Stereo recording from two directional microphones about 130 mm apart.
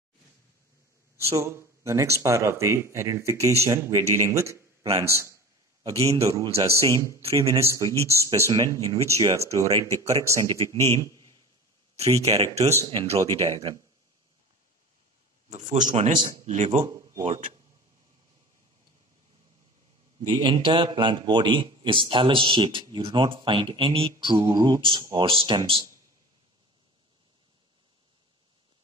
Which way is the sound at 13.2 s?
30° right (ahead or behind).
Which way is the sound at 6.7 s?
25° right (ahead or behind).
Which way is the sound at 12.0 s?
55° right (ahead or behind).